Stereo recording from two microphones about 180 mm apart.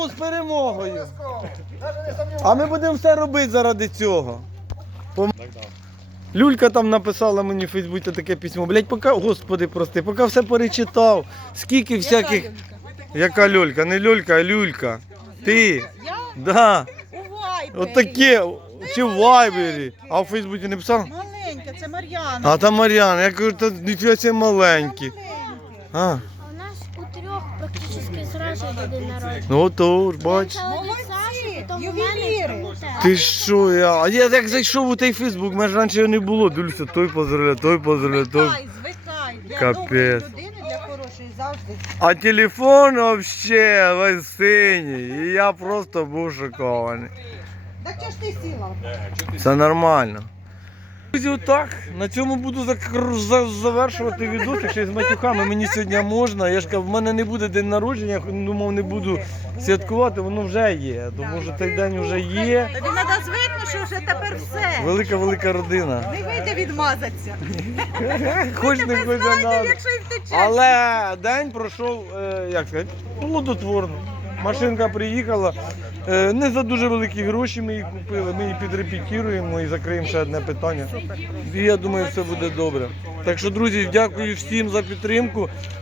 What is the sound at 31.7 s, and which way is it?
Speech, 40° left (ahead or behind).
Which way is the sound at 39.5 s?
10° right (ahead or behind).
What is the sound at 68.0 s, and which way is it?
Speech, 15° left (ahead or behind).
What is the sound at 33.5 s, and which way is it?
A man's voice, 15° left (ahead or behind).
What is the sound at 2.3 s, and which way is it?
Speech, 20° right (ahead or behind).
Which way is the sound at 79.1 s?
10° left (ahead or behind).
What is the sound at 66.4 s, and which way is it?
Speech, 25° right (ahead or behind).